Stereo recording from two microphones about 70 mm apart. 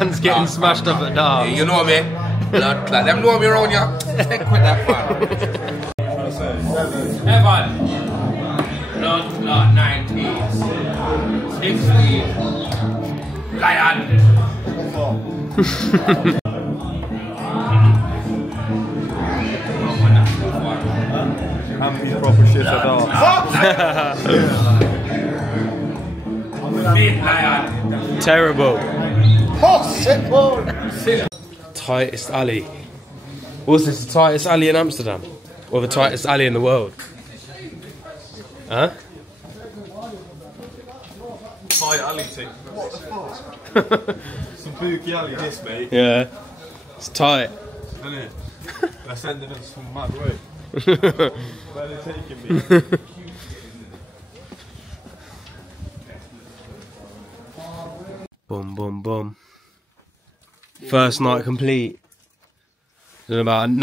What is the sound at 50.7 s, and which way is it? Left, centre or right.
A man's voice, centre.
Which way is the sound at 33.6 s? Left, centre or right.
Centre.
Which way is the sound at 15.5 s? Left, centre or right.
Centre.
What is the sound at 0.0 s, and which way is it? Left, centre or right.
Speech, centre.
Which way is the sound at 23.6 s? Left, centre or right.
Centre.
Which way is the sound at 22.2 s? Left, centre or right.
Left.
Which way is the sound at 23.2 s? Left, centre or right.
Centre.